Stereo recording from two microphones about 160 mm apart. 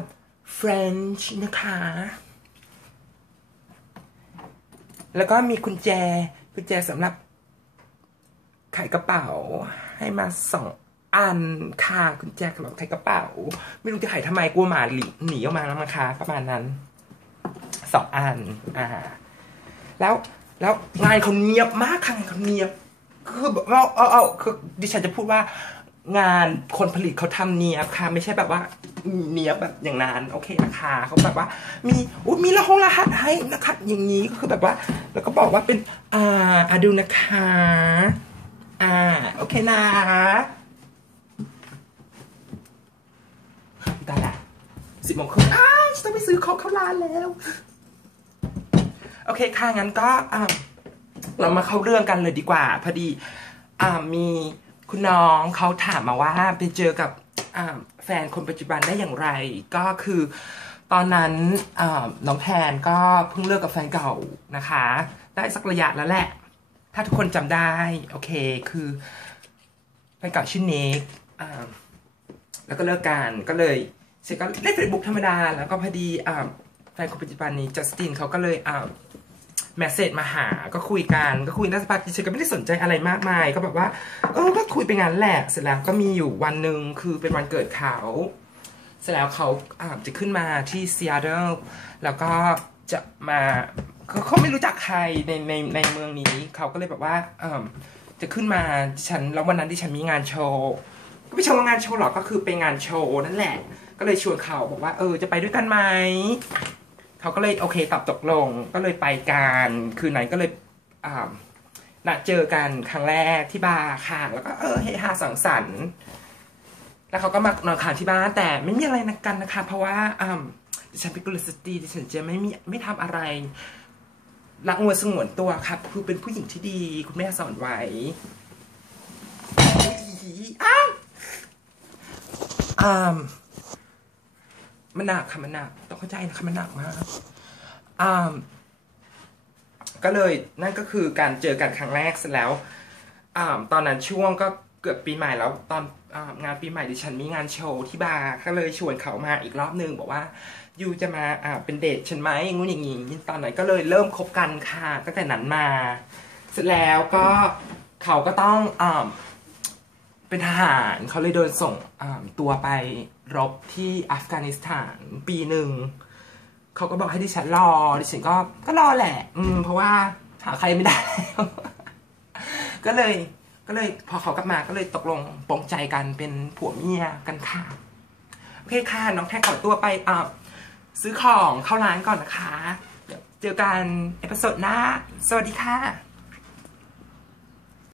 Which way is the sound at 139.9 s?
5° right (ahead or behind).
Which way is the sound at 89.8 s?
10° left (ahead or behind).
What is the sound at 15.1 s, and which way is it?
Speech, 5° right (ahead or behind).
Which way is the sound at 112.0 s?
5° right (ahead or behind).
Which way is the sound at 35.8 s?
35° right (ahead or behind).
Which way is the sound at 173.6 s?
15° left (ahead or behind).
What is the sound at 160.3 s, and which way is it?
Speech, centre (ahead or behind).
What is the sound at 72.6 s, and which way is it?
Speech, 15° left (ahead or behind).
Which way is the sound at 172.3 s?
15° left (ahead or behind).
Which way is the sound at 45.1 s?
25° left (ahead or behind).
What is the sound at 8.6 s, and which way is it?
Speech, 20° right (ahead or behind).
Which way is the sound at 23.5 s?
5° right (ahead or behind).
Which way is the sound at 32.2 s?
15° right (ahead or behind).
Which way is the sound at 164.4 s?
15° left (ahead or behind).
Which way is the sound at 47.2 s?
15° left (ahead or behind).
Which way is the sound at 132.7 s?
15° right (ahead or behind).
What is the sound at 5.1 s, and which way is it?
Speech, 20° right (ahead or behind).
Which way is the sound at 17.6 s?
5° right (ahead or behind).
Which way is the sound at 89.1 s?
25° left (ahead or behind).